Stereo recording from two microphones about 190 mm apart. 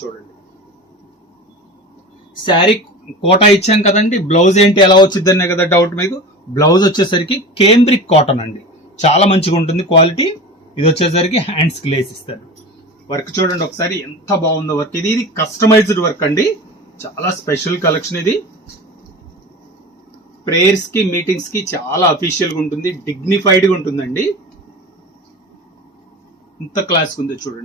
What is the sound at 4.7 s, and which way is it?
Speech, 25° left (ahead or behind).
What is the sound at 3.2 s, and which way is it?
Speech, 35° left (ahead or behind).